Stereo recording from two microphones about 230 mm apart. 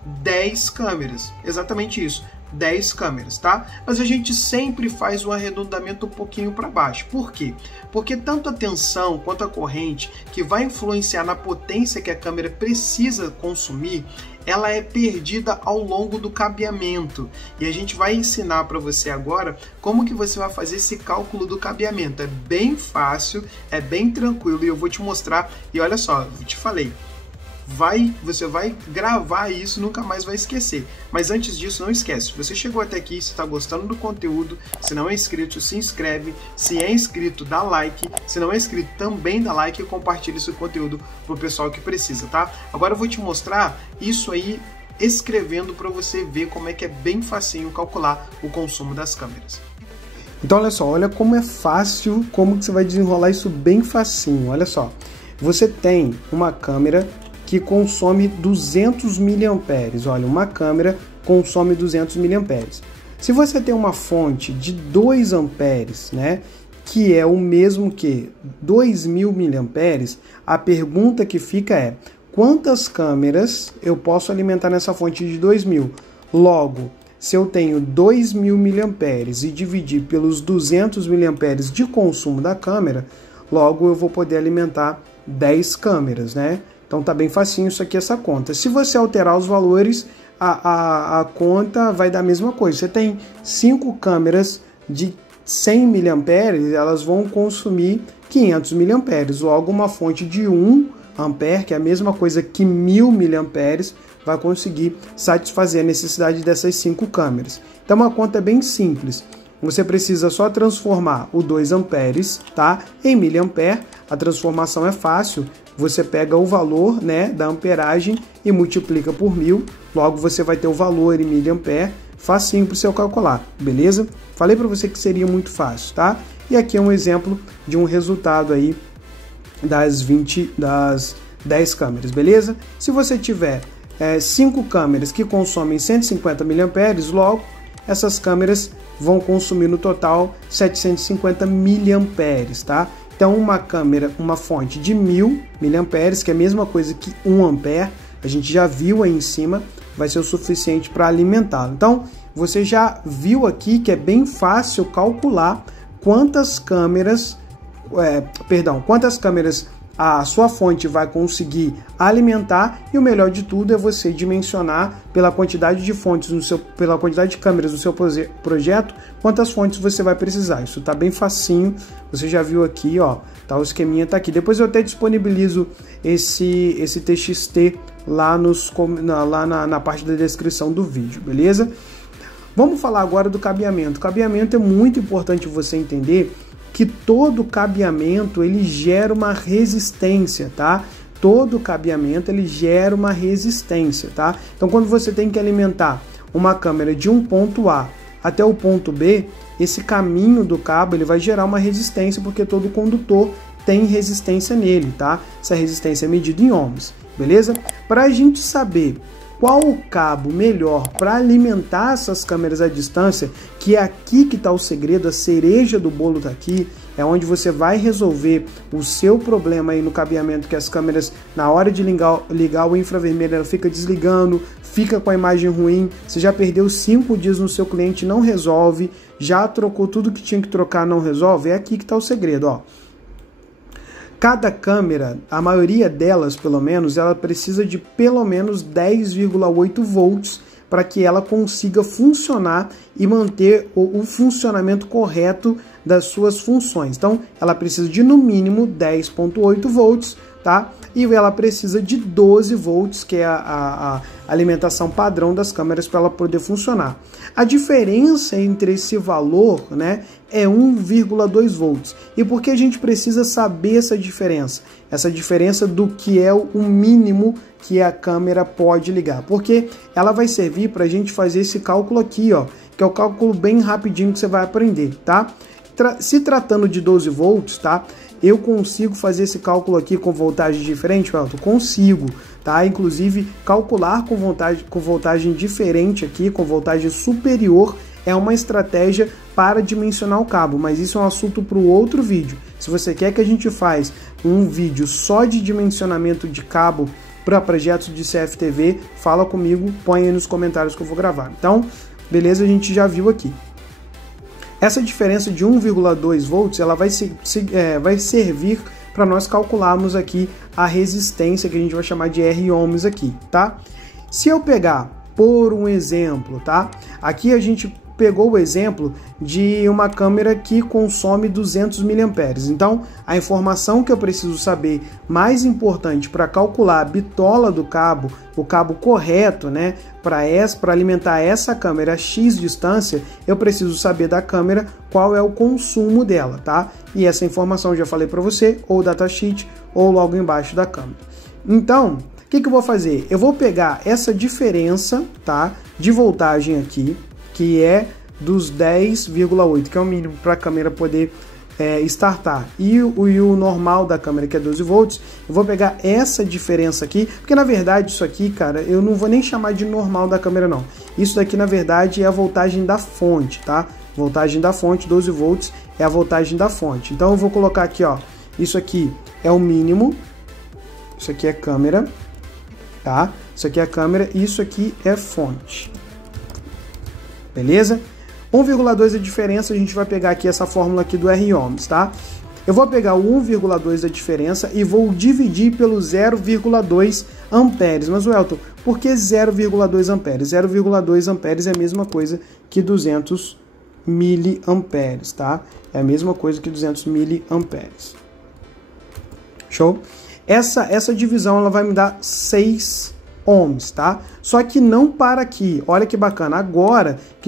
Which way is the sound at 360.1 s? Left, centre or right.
Centre.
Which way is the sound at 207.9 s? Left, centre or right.
Centre.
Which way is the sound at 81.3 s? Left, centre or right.
Centre.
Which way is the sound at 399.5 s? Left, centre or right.
Centre.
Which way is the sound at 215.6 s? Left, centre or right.
Centre.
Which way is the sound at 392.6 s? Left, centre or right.
Left.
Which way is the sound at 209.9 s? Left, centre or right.
Centre.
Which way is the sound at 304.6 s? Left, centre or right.
Centre.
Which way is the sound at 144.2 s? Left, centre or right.
Centre.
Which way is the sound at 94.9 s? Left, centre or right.
Left.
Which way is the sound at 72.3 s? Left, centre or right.
Centre.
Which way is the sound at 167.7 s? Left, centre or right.
Centre.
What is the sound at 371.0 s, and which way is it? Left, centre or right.
Speech, centre.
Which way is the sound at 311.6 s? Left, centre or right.
Centre.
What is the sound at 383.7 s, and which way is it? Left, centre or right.
Speech, centre.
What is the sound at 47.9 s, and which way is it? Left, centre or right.
Speech, centre.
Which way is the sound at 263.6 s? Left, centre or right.
Centre.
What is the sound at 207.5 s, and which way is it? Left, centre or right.
Speech, centre.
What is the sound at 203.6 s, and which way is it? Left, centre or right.
Speech, centre.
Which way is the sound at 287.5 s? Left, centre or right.
Centre.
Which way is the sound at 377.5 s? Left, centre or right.
Centre.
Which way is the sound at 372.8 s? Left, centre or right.
Centre.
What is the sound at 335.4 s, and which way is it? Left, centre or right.
Speech, centre.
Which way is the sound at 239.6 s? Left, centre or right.
Centre.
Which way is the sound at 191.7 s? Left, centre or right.
Centre.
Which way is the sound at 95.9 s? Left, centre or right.
Centre.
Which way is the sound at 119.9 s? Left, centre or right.
Centre.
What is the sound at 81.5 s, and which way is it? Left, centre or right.
Speech, centre.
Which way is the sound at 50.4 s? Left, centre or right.
Centre.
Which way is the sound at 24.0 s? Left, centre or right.
Centre.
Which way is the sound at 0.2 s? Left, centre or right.
Centre.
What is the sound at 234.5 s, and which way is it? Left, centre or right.
Speech, centre.